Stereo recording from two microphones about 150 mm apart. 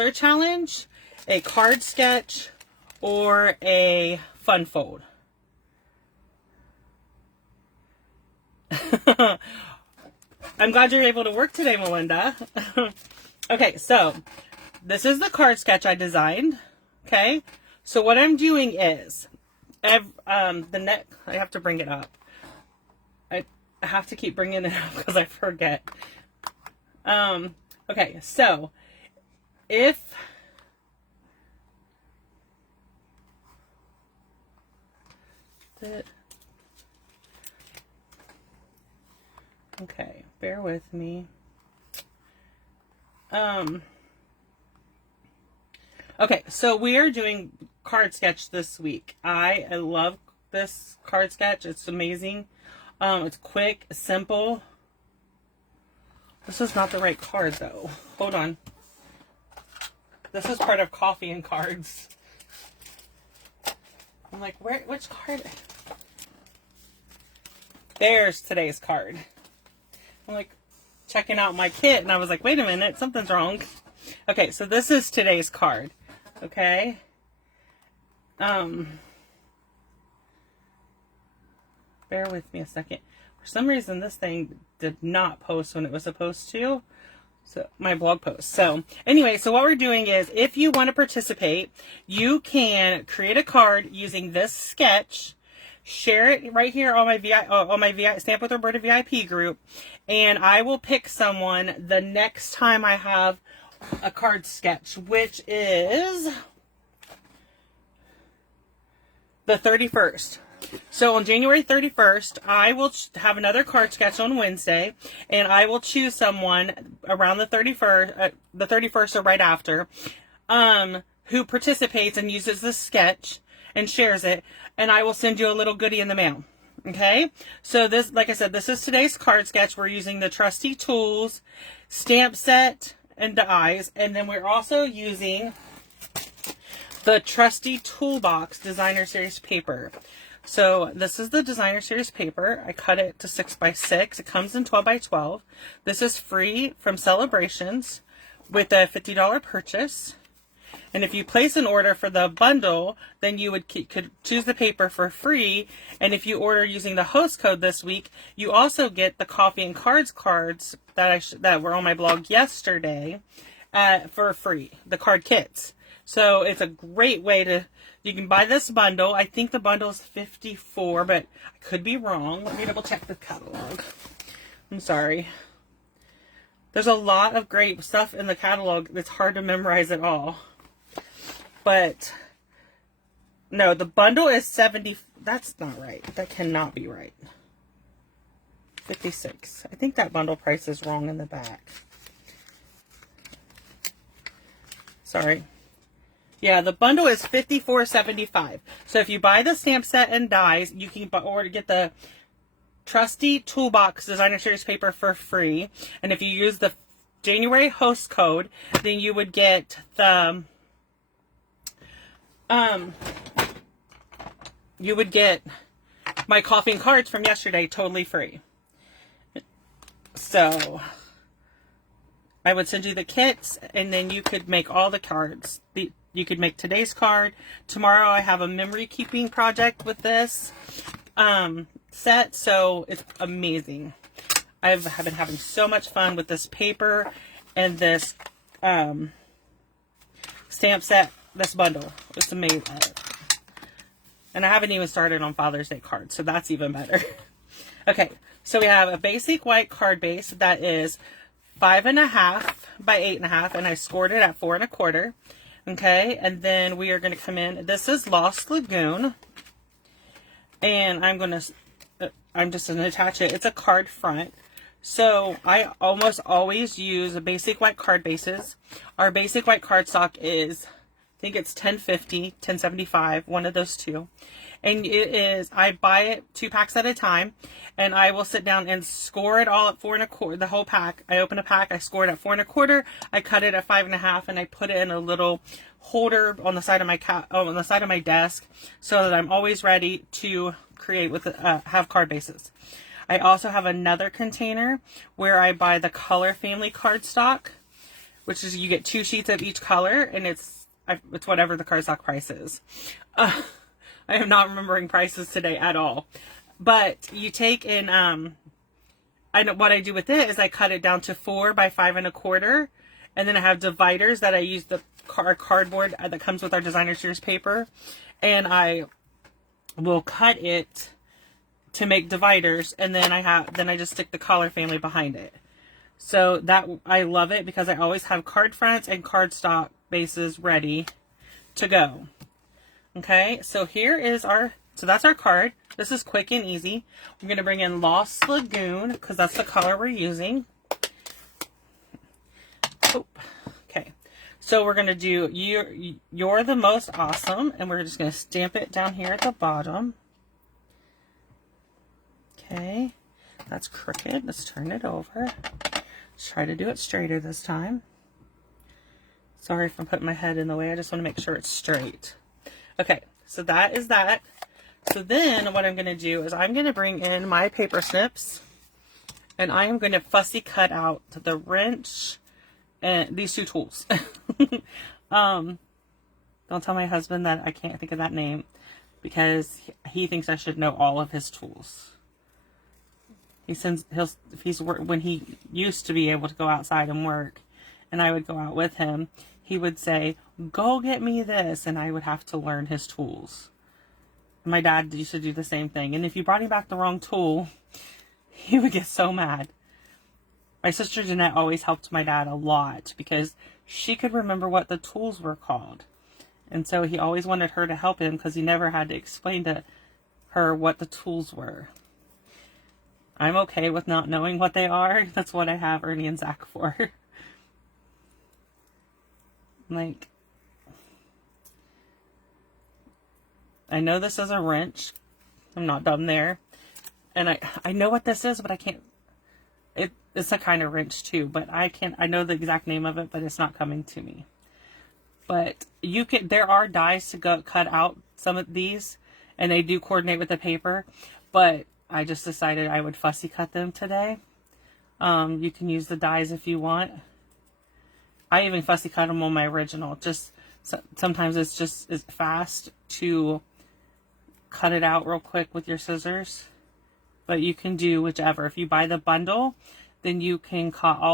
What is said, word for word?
challenge, a card sketch, or a fun fold. I'm glad you're able to work today, Melinda. Okay, so this is the card sketch I designed. Okay, so what I'm doing is, I've, um, the neck, I have to bring it up. I have to keep bringing it up because I forget. Um, okay, so if it, okay, bear with me. Um, okay, so we are doing card sketch this week. I, I love this card sketch. It's amazing. Um, it's quick, simple. This is not the right card though. Hold on. This is part of coffee and cards. I'm like, where, which card? There's today's card. I'm like checking out my kit and I was like, wait a minute, something's wrong. Okay, so this is today's card. Okay. Um, bear with me a second. For some reason, this thing did not post when it was supposed to. So my blog post. So anyway, so what we're doing is, if you want to participate, you can create a card using this sketch, share it right here on my V I, on my V I, Stamp with Roberta V I P group, and I will pick someone the next time I have a card sketch, which is the thirty-first. So on January thirty-first, I will have another card sketch on Wednesday, and I will choose someone around the thirty-first, uh, the thirty-first or right after, um, who participates and uses the sketch and shares it, and I will send you a little goodie in the mail. Okay, so this, like I said, this is today's card sketch. We're using the Trusty Tools stamp set and dies, and then we're also using the Trusty Toolbox Designer Series paper. So this is the Designer Series paper. I cut it to six by six. It comes in twelve by twelve. This is free from Celebrations with a fifty dollar purchase. And if you place an order for the bundle, then you would could choose the paper for free. And if you order using the host code this week, you also get the coffee and cards cards that I sh that were on my blog yesterday uh, for free. The card kits. So it's a great way to, you can buy this bundle. I think the bundle is fifty-four, but I could be wrong. Let me double check the catalog. I'm sorry. There's a lot of great stuff in the catalog that's hard to memorize at all. But no, the bundle is seventy. That's not right. That cannot be right. fifty-six. I think that bundle price is wrong in the back. Sorry. Yeah, the bundle is fifty-four seventy-five. So if you buy the stamp set and dies, you can order get the Trusty Toolbox Designer Series paper for free. And if you use the January host code, then you would get the um you would get my coffee and cards from yesterday totally free. So I would send you the kits, and then you could make all the cards. The You could make today's card. Tomorrow I have a memory keeping project with this um, set, so it's amazing. I've been having so much fun with this paper and this um, stamp set, this bundle. It's amazing. And I haven't even started on Father's Day cards, so that's even better. Okay, so we have a basic white card base that is five and a half by eight and a half, and I scored it at four and a quarter. Okay, and then we are going to come in. This is Lost Lagoon, and I'm going to, I'm just going to attach it. It's a card front. So I almost always use a basic white card bases. Our basic white cardstock is, I think it's ten fifty, ten seventy-five, one of those two. And it is, I buy it two packs at a time, and I will sit down and score it all at four and a quarter, the whole pack. I open a pack, I score it at four and a quarter, I cut it at five and a half, and I put it in a little holder on the side of my cat, oh, on the side of my desk, so that I'm always ready to create with, uh, have card bases. I also have another container where I buy the Color Family cardstock, which is you get two sheets of each color, and it's it's whatever the cardstock price is. Uh, I am not remembering prices today at all. But you take in, um, I know what I do with it is I cut it down to four by five and a quarter, and then I have dividers that I use the car cardboard that comes with our designer series paper, and I will cut it to make dividers, and then I have then I just stick the Color Family behind it. So that I love it because I always have card fronts and cardstock bases ready to go. Okay, so here is our so that's our card. This is quick and easy. We're gonna bring in Lost Lagoon because that's the color we're using. Oh, okay, so we're gonna do you're you're the most awesome, and we're just gonna stamp it down here at the bottom. Okay, that's crooked. Let's turn it over. Let's try to do it straighter this time. Sorry if I'm putting my head in the way. I just want to make sure it's straight. Okay, so that is that. So then what I'm going to do is I'm going to bring in my paper snips, and I am going to fussy cut out the wrench and these two tools. um, don't tell my husband that I can't think of that name because he thinks I should know all of his tools. He sends, he'll, if he's, when he used to be able to go outside and work, and I would go out with him, he would say, go get me this, and I would have to learn his tools. My dad used to do the same thing, and if you brought him back the wrong tool, he would get so mad. My sister Jeanette always helped my dad a lot, because she could remember what the tools were called. And so he always wanted her to help him, because he never had to explain to her what the tools were. I'm okay with not knowing what they are. That's what I have Ernie and Zach for. Like, I know this is a wrench. I'm not done there. And I, I know what this is, but I can't. It, it's a kind of wrench too, but I can't. I know the exact name of it, but it's not coming to me. But you can. There are dies to go cut out some of these, and they do coordinate with the paper. But I just decided I would fussy cut them today. Um, you can use the dies if you want. I even fussy cut them on my original. Just so, sometimes it's just it's fast to cut it out real quick with your scissors. But you can do whichever. If you buy the bundle, then you can cut all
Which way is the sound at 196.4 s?
35° left (ahead or behind).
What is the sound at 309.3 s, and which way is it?
Speech, 30° left (ahead or behind).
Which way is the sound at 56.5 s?
35° left (ahead or behind).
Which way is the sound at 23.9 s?
40° left (ahead or behind).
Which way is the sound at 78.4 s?
45° left (ahead or behind).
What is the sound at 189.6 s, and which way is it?
Speech, 25° left (ahead or behind).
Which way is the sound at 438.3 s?
40° left (ahead or behind).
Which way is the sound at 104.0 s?
75° left (ahead or behind).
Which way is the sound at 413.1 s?
35° left (ahead or behind).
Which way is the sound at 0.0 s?
40° left (ahead or behind).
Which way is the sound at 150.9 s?
35° left (ahead or behind).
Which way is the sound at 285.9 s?
45° left (ahead or behind).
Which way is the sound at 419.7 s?
40° left (ahead or behind).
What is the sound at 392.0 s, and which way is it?
Speech, 35° left (ahead or behind).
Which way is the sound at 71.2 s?
45° left (ahead or behind).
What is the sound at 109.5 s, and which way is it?
Speech, 40° left (ahead or behind).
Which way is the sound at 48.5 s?
40° left (ahead or behind).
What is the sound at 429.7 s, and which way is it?
A woman's voice, 35° left (ahead or behind).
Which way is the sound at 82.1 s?
40° left (ahead or behind).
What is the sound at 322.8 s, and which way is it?
A man's voice, 35° left (ahead or behind).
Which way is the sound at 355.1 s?
40° left (ahead or behind).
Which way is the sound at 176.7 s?
30° left (ahead or behind).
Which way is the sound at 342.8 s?
35° left (ahead or behind).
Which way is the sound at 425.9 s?
35° left (ahead or behind).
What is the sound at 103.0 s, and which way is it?
Speech, 45° left (ahead or behind).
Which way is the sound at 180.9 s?
30° left (ahead or behind).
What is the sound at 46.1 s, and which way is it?
Speech, 40° left (ahead or behind).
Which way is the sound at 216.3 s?
35° left (ahead or behind).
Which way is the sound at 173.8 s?
30° left (ahead or behind).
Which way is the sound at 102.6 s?
25° left (ahead or behind).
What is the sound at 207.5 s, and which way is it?
Speech, 40° left (ahead or behind).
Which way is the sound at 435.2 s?
35° left (ahead or behind).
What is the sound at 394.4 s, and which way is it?
Speech, 30° left (ahead or behind).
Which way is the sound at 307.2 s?
35° left (ahead or behind).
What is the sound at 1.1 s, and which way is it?
Speech, 25° left (ahead or behind).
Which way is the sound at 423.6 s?
40° left (ahead or behind).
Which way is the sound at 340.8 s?
25° left (ahead or behind).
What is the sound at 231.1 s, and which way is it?
Speech, 40° left (ahead or behind).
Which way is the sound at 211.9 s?
40° left (ahead or behind).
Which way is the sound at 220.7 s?
35° left (ahead or behind).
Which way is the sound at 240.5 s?
40° left (ahead or behind).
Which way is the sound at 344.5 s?
40° left (ahead or behind).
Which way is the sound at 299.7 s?
35° left (ahead or behind).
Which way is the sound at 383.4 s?
30° left (ahead or behind).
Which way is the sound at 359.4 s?
30° left (ahead or behind).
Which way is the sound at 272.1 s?
35° left (ahead or behind).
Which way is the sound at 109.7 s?
25° left (ahead or behind).